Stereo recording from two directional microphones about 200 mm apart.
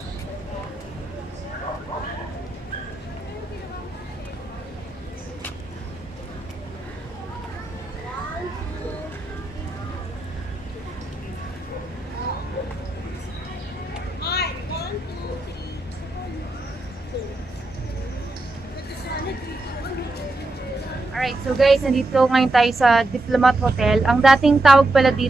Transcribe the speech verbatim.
Alright, so guys, nandito ngayon tayo sa Diplomat Hotel. Ang dating tawag pala dito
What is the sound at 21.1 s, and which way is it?
A woman's voice, centre (ahead or behind).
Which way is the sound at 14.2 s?
55° left (ahead or behind).